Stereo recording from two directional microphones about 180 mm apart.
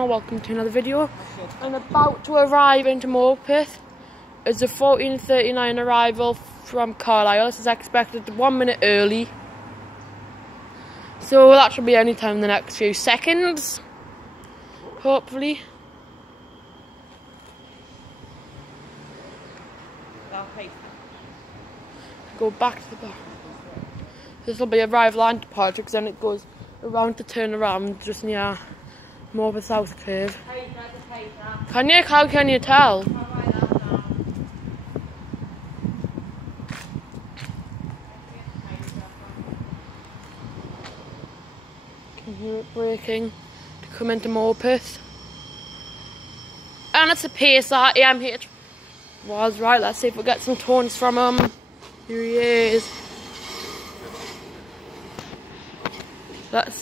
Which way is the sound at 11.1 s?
5° right (ahead or behind).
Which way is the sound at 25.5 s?
15° left (ahead or behind).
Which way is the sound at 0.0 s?
5° right (ahead or behind).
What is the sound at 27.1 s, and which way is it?
Speech, 5° left (ahead or behind).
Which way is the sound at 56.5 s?
5° left (ahead or behind).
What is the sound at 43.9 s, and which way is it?
Speech, 10° right (ahead or behind).